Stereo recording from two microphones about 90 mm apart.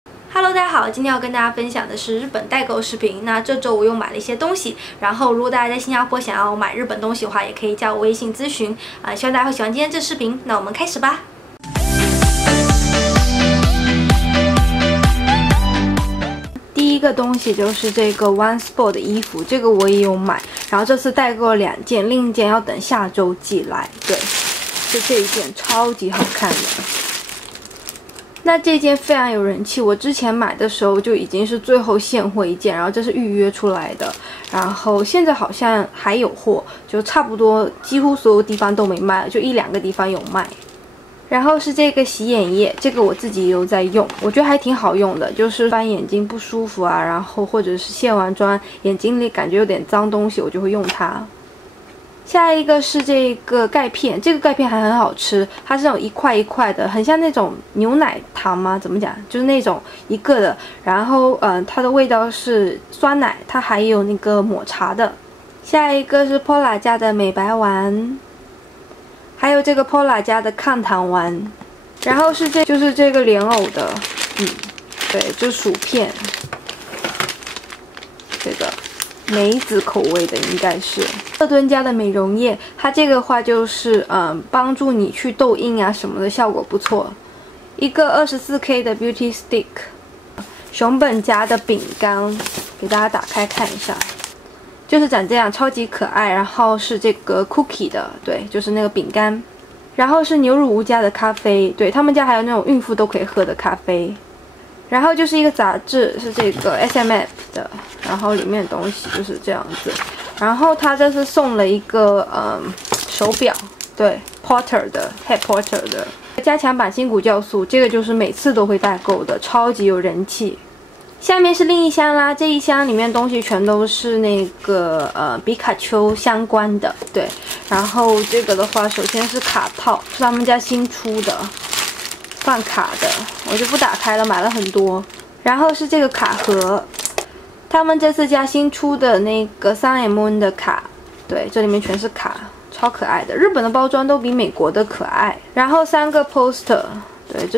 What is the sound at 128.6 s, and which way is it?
Speech, centre (ahead or behind).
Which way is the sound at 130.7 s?
5° left (ahead or behind).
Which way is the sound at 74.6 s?
5° right (ahead or behind).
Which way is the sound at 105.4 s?
20° left (ahead or behind).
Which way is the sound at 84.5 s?
10° left (ahead or behind).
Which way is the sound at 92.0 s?
45° left (ahead or behind).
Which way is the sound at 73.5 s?
5° right (ahead or behind).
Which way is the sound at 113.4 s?
10° left (ahead or behind).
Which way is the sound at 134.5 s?
10° left (ahead or behind).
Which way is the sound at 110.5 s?
15° left (ahead or behind).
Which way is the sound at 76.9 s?
20° left (ahead or behind).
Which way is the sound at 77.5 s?
5° left (ahead or behind).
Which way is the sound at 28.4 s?
15° left (ahead or behind).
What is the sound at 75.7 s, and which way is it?
Speech, 5° right (ahead or behind).